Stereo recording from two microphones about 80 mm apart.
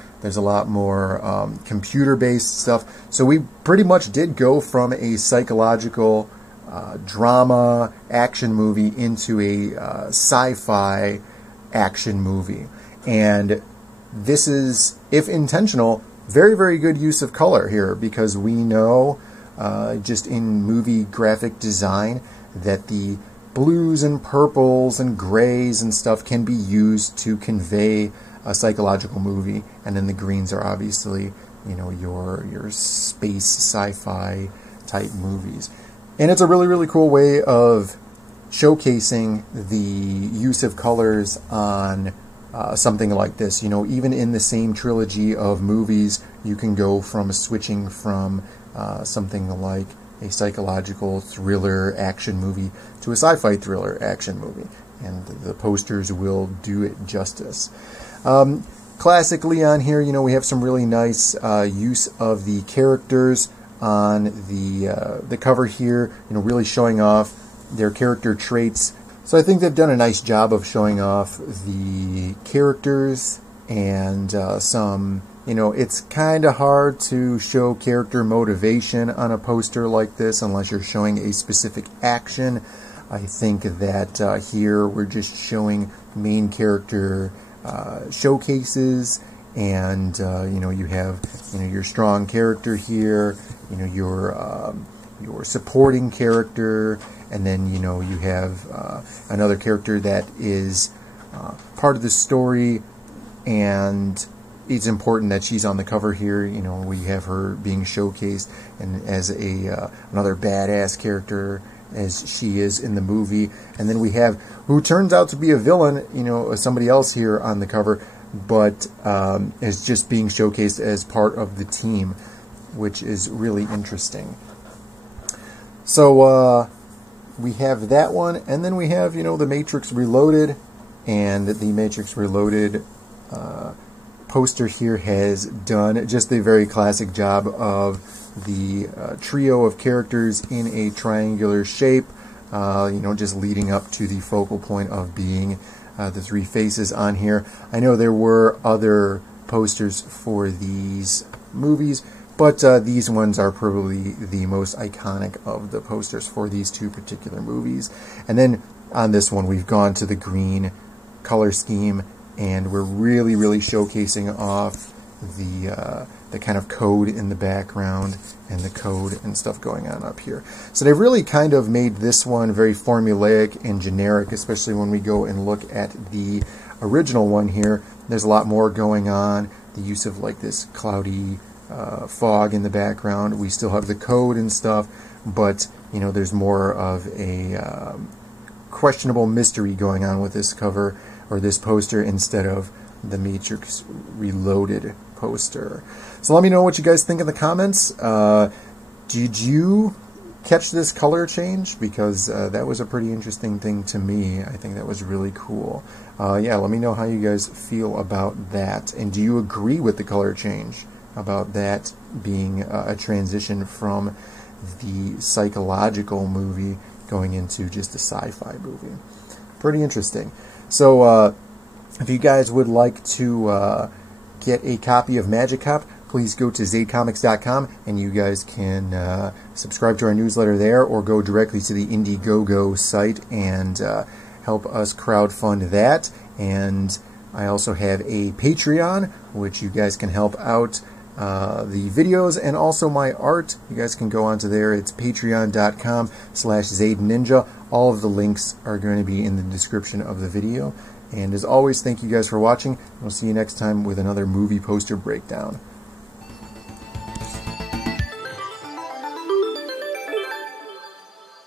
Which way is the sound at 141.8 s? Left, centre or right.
Right.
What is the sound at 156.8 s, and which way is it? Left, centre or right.
Speech, centre.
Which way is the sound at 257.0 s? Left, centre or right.
Centre.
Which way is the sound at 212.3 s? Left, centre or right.
Right.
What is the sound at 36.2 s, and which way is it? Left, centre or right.
Speech, right.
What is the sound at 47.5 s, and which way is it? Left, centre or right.
Speech, right.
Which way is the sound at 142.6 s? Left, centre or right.
Right.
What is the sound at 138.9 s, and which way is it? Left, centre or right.
Speech, right.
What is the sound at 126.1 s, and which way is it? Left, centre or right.
Speech, right.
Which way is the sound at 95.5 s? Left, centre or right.
Right.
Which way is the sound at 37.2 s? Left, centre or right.
Right.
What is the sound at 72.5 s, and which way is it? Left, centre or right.
Speech, right.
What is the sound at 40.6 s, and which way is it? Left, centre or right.
Speech, right.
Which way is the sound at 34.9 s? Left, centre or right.
Right.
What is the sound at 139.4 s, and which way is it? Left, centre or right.
Speech, right.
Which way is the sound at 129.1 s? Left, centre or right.
Right.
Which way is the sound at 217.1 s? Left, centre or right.
Right.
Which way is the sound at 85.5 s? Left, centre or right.
Right.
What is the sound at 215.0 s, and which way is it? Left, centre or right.
Speech, right.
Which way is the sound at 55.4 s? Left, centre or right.
Right.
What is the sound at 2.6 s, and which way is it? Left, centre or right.
Speech, right.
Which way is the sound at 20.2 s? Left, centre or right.
Right.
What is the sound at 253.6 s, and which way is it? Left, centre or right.
Speech, right.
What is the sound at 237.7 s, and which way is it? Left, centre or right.
Speech, right.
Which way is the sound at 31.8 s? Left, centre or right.
Right.